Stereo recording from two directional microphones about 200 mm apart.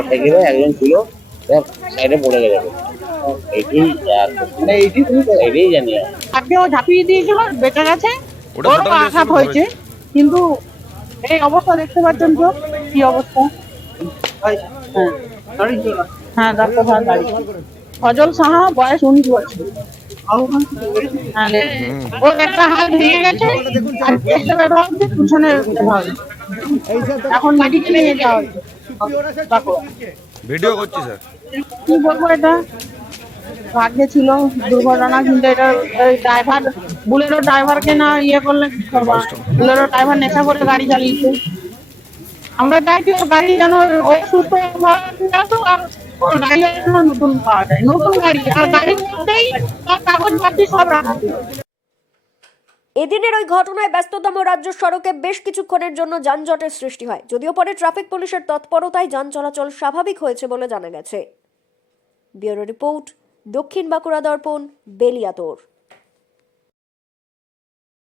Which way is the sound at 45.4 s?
Centre (ahead or behind).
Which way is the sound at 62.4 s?
Centre (ahead or behind).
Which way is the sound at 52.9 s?
Centre (ahead or behind).